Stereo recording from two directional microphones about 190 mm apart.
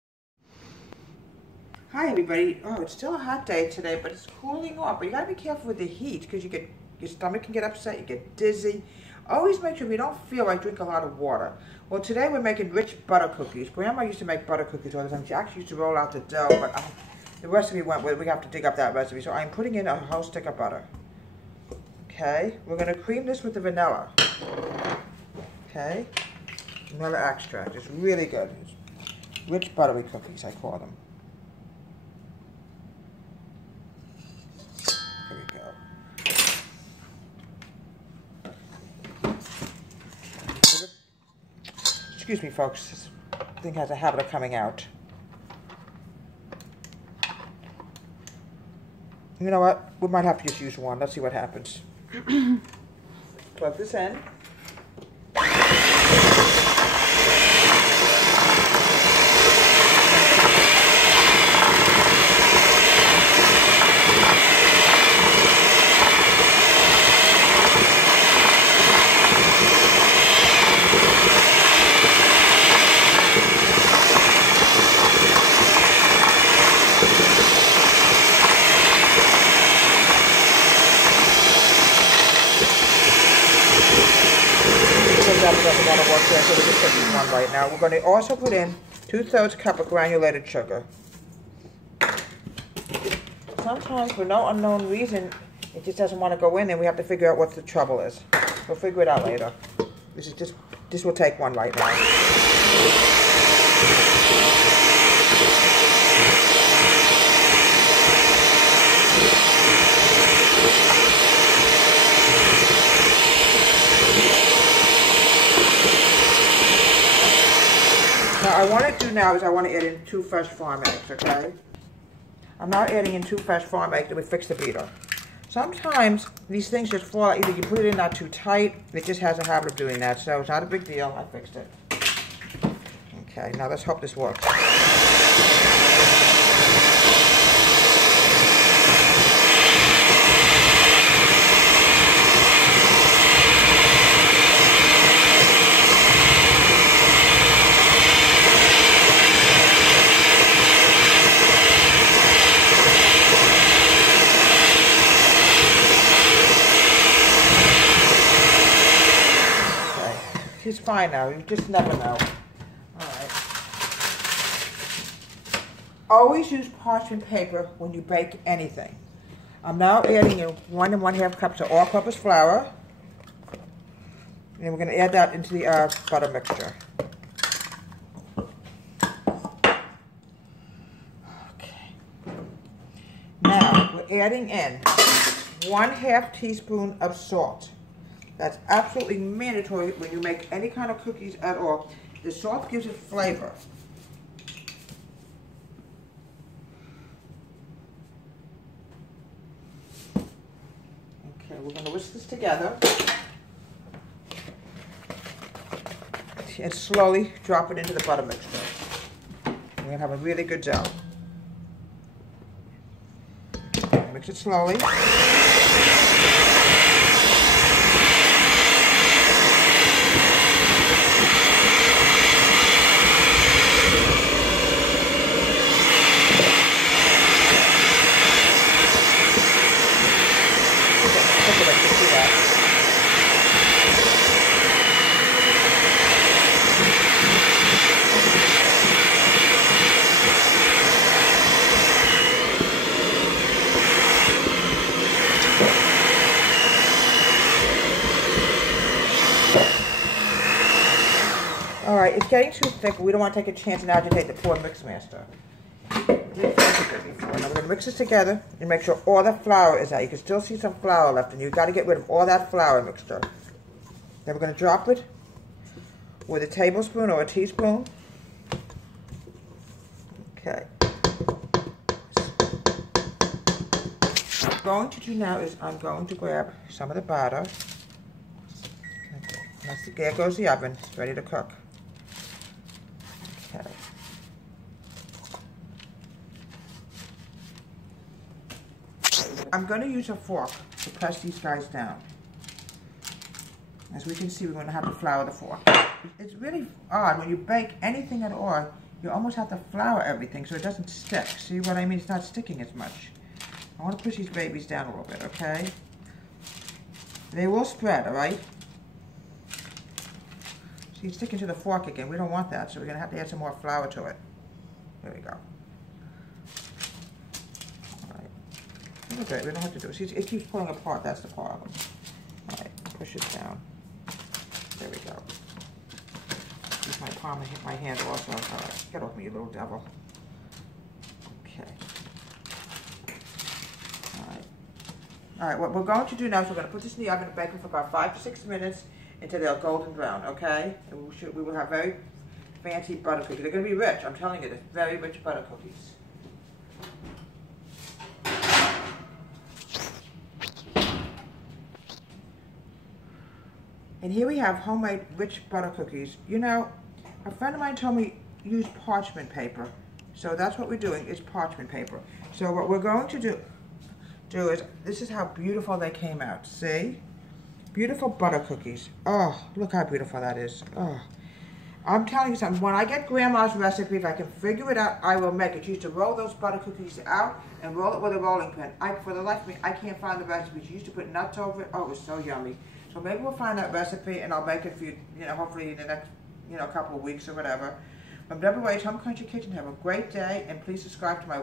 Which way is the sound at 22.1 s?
5° right (ahead or behind).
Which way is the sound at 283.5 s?
10° left (ahead or behind).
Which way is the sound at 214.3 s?
Centre (ahead or behind).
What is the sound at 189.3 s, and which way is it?
Speech, 10° right (ahead or behind).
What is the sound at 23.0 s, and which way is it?
Speech, 5° right (ahead or behind).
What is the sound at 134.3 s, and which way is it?
Vacuum cleaner, 15° right (ahead or behind).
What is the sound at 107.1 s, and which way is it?
Vacuum cleaner, 20° right (ahead or behind).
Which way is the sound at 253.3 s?
15° left (ahead or behind).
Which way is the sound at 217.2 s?
25° right (ahead or behind).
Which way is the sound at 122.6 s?
5° right (ahead or behind).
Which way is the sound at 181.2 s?
45° left (ahead or behind).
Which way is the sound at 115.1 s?
25° right (ahead or behind).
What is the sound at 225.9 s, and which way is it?
Vehicle, 5° right (ahead or behind).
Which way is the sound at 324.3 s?
15° right (ahead or behind).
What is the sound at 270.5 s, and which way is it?
Speech, 15° left (ahead or behind).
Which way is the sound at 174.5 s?
10° left (ahead or behind).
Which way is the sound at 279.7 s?
Centre (ahead or behind).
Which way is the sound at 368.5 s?
Centre (ahead or behind).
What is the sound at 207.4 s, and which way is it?
Speech, centre (ahead or behind).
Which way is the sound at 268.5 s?
5° right (ahead or behind).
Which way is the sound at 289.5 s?
Centre (ahead or behind).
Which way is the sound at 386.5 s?
5° right (ahead or behind).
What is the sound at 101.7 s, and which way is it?
Vacuum cleaner, 10° right (ahead or behind).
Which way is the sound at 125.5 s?
10° left (ahead or behind).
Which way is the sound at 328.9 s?
5° right (ahead or behind).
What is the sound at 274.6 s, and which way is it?
Speech, 5° right (ahead or behind).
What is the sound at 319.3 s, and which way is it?
Speech, centre (ahead or behind).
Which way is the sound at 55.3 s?
5° right (ahead or behind).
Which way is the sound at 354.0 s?
Centre (ahead or behind).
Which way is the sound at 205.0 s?
Centre (ahead or behind).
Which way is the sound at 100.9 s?
15° left (ahead or behind).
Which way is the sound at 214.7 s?
15° right (ahead or behind).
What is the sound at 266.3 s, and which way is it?
Speech, 15° left (ahead or behind).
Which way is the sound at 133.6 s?
Centre (ahead or behind).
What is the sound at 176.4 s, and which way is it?
Cutlery, 20° right (ahead or behind).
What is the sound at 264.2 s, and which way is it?
Speech, 20° left (ahead or behind).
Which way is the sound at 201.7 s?
5° right (ahead or behind).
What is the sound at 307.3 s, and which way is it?
A woman's voice, centre (ahead or behind).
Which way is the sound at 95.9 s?
5° right (ahead or behind).